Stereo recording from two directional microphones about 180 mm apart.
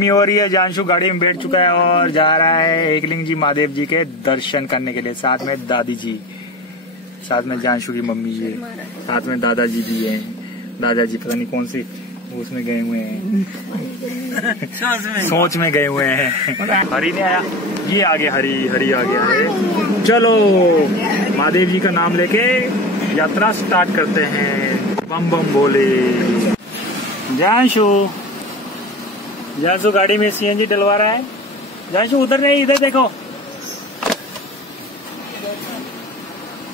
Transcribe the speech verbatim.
हो रही है, जानशु गाड़ी में बैठ चुका है और जा रहा है एकलिंग जी महादेव जी के दर्शन करने के लिए। साथ में दादी जी, साथ में जानशु की मम्मी जी, साथ में दादाजी भी हैं। दादाजी पता नहीं कौन सी उसमें गए हुए हैं, सोच में गए हुए हैं। हरी ने आया, ये आ गया, हरी हरी आ गया है। चलो महादेव जी का नाम लेके यात्रा स्टार्ट करते हैं। बम बम बोले। जानशु जानशु गाड़ी में सीएनजी डलवा रहा है। जानशु उधर नहीं, इधर देखो।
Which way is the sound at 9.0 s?
25° left (ahead or behind).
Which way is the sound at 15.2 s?
15° left (ahead or behind).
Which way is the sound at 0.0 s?
20° left (ahead or behind).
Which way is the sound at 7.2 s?
25° left (ahead or behind).